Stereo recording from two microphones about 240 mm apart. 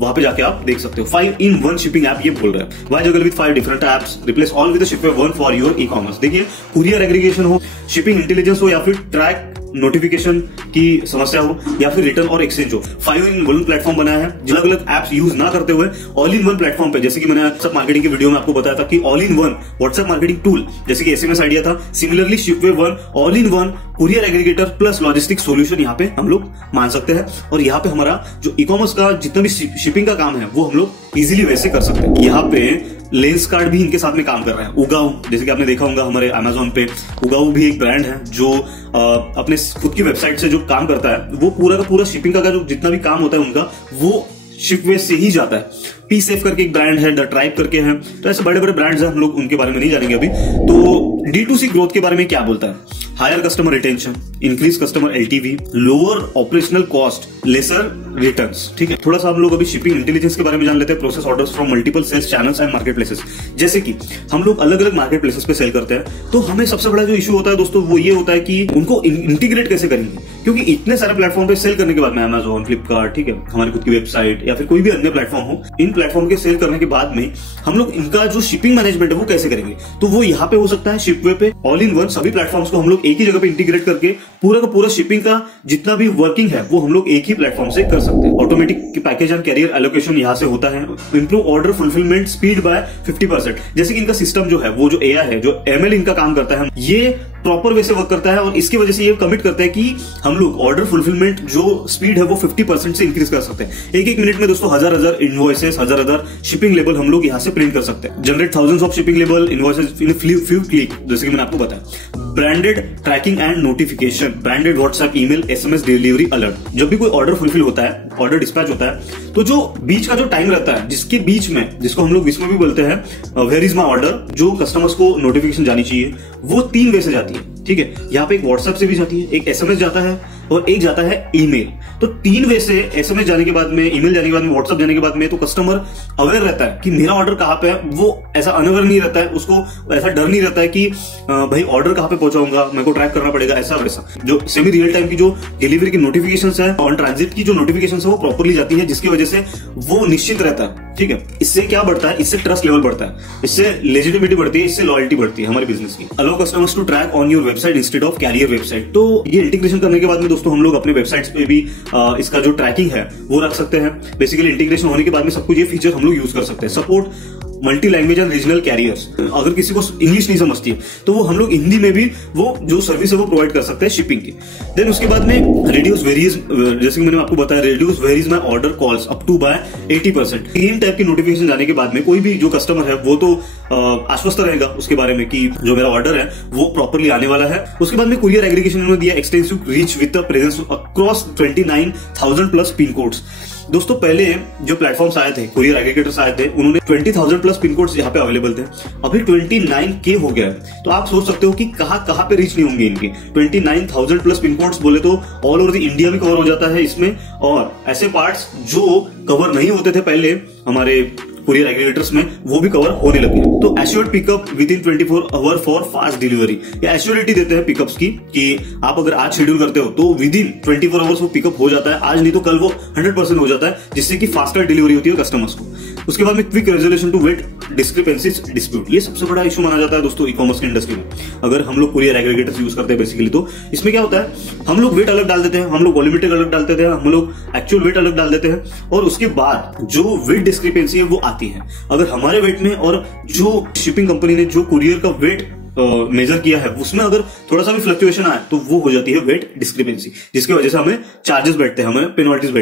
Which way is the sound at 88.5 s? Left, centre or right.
Left.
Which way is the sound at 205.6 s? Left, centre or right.
Left.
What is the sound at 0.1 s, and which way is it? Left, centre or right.
Speech, left.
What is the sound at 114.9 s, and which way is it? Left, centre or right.
Speech, left.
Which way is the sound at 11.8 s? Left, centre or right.
Left.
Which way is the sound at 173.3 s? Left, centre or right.
Left.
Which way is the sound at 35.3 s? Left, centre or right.
Left.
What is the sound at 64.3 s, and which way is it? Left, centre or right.
A man's voice, left.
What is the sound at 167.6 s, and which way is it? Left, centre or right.
Speech, left.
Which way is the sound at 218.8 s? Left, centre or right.
Left.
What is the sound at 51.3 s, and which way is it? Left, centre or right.
Speech, left.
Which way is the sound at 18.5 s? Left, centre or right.
Left.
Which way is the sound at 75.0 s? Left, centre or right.
Left.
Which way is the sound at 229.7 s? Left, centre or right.
Left.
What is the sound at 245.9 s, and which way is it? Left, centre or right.
Speech, left.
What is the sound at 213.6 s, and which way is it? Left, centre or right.
Speech, left.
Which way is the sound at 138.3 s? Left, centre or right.
Left.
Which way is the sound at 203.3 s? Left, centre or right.
Left.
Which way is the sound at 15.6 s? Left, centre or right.
Left.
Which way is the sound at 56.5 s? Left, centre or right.
Left.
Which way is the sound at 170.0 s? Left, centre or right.
Left.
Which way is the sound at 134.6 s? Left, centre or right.
Left.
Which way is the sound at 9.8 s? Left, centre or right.
Left.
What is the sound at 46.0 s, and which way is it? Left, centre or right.
Speech, left.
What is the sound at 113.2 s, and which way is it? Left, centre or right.
A man's voice, left.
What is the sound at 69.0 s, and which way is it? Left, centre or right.
A man's voice, left.